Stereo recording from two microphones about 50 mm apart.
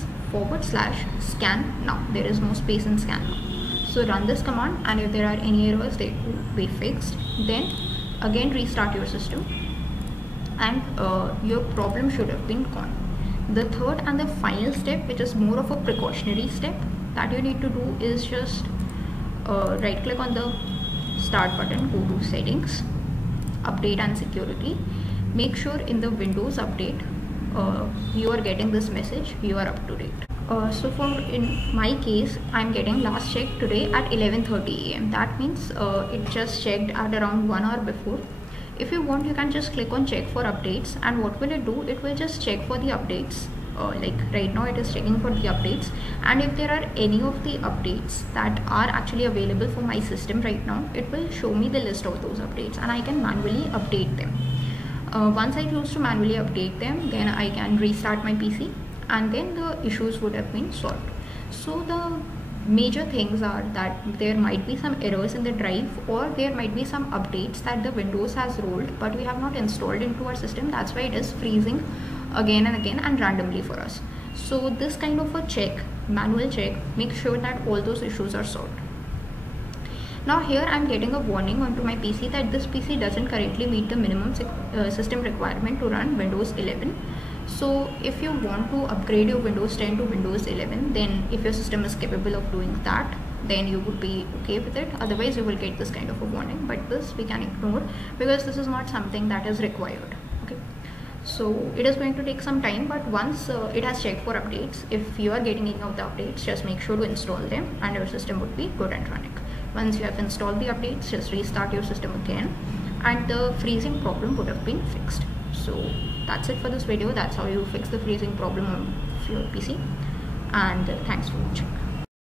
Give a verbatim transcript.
forward slash scan now. There is no space in scan now. So run this command, and if there are any errors, they will be fixed. Then again restart your system, and uh, your problem should have been gone. The third and the final step, which is more of a precautionary step that you need to do, is just uh, right click on the start button, go to settings, update and security. Make sure in the Windows update uh, you are getting this message, you are up to date. Uh, so for in my case, I'm getting last check today at eleven thirty A M That means uh, it just checked at around one hour before. If you want, you can just click on check for updates, and what will it do? It will just check for the updates. Uh, like right now it is checking for the updates, and if there are any of the updates that are actually available for my system right now, it will show me the list of those updates, and I can manually update them. Uh, once I choose to manually update them, then I can restart my P C, and then the issues would have been solved. So the major things are that there might be some errors in the drive, or there might be some updates that the Windows has rolled but we have not installed into our system. That's why it is freezing again and again and randomly for us. So this kind of a check, manual check, make sure that all those issues are solved. Now here I'm getting a warning onto my P C that this P C doesn't currently meet the minimum uh, system requirement to run Windows eleven. So if you want to upgrade your Windows ten to Windows eleven, then if your system is capable of doing that, then you would be okay with it. Otherwise you will get this kind of a warning, but this we can ignore because this is not something that is required. Okay, so it is going to take some time, but once uh, it has checked for updates, if you are getting any of the updates, just make sure to install them and your system would be good and running. Once you have installed the updates, just restart your system again and the freezing problem would have been fixed. So that's it for this video. That's how you fix the freezing problem on your P C, and uh, thanks for watching.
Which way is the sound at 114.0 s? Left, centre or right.
Left.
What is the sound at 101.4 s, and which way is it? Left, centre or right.
A woman's voice, centre.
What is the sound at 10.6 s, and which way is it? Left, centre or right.
A woman's voice, centre.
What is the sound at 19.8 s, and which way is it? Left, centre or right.
Speech, centre.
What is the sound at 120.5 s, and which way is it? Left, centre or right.
A woman's voice, centre.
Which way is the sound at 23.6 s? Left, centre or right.
Centre.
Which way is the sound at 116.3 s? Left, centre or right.
Centre.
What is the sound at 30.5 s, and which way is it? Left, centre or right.
A woman's voice, centre.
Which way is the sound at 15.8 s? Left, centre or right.
Centre.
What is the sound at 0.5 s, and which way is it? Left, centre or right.
A woman's voice, centre.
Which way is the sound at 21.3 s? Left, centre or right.
Left.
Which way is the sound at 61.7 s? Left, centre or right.
Centre.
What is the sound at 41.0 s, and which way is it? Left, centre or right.
A woman's voice, centre.